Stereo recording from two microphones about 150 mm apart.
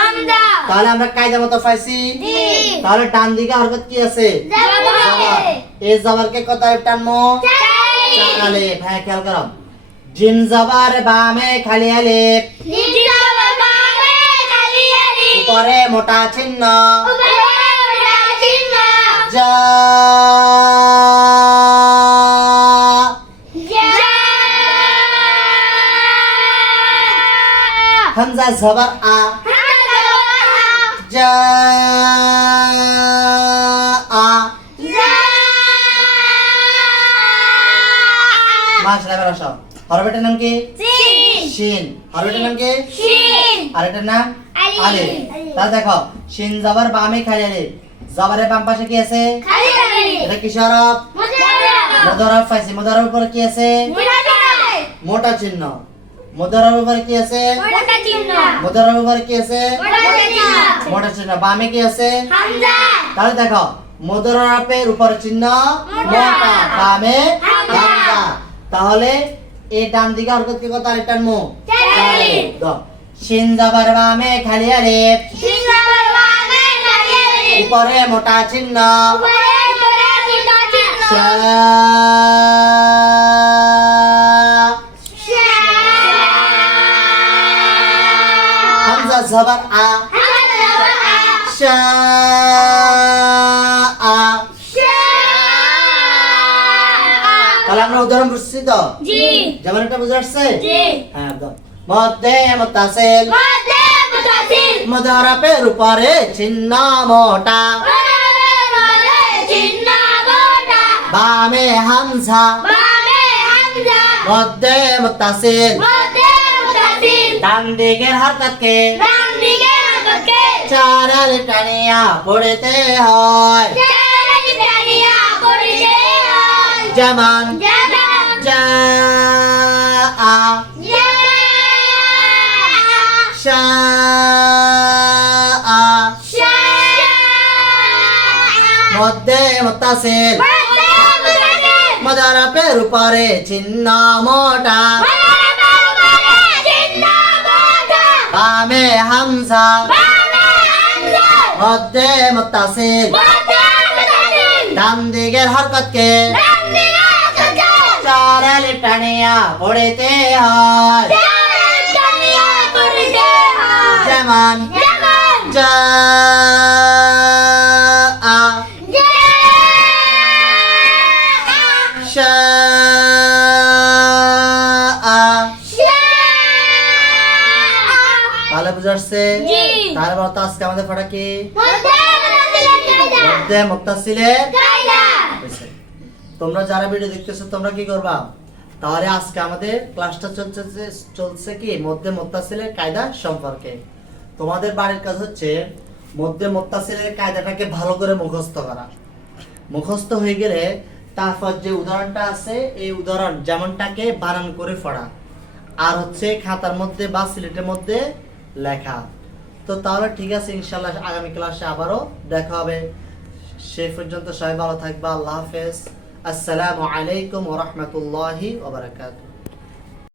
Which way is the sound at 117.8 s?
15° right (ahead or behind).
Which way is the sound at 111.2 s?
20° right (ahead or behind).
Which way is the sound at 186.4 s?
10° right (ahead or behind).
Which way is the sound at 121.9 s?
20° right (ahead or behind).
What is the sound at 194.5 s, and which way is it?
Speech, 15° right (ahead or behind).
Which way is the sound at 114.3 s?
10° right (ahead or behind).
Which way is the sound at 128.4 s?
10° right (ahead or behind).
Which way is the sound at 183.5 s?
10° right (ahead or behind).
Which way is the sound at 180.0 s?
10° right (ahead or behind).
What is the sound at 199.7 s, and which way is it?
A woman's voice, 5° right (ahead or behind).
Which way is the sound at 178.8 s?
10° right (ahead or behind).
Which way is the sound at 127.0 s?
Centre (ahead or behind).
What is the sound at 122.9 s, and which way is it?
Speech, 15° right (ahead or behind).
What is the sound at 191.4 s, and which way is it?
Speech, 15° right (ahead or behind).